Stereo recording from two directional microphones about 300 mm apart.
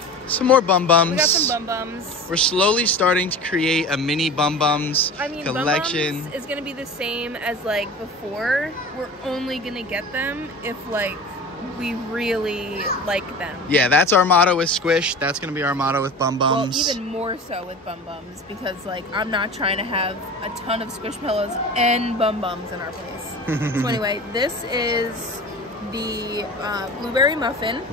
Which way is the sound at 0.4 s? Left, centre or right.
Centre.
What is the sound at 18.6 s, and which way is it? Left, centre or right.
Speech, centre.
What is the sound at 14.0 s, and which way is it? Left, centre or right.
Speech, centre.